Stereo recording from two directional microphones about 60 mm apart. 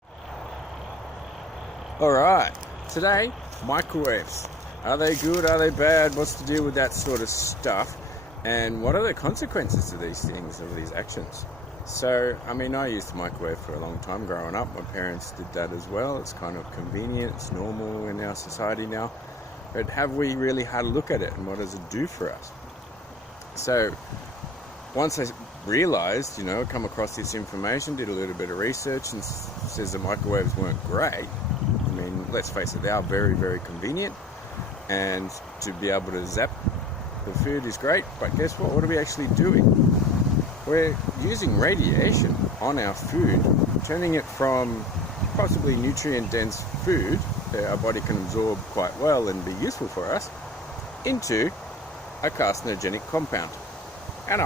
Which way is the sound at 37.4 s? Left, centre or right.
Left.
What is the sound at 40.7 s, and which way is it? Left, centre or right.
Speech, left.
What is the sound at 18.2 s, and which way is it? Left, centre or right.
Speech, left.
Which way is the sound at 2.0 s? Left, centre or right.
Left.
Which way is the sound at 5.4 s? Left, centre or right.
Left.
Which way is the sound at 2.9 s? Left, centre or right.
Left.